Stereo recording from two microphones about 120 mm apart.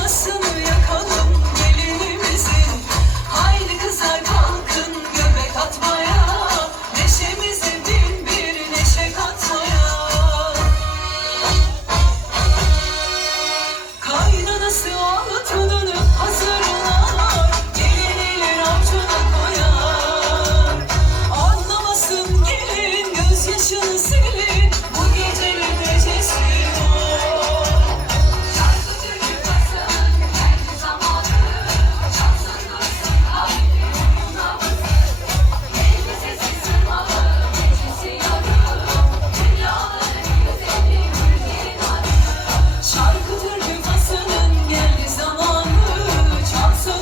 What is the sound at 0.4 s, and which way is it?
Music, 55° left (ahead or behind).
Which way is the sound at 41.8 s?
50° left (ahead or behind).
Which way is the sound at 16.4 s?
60° left (ahead or behind).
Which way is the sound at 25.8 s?
75° left (ahead or behind).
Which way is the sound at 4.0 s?
55° left (ahead or behind).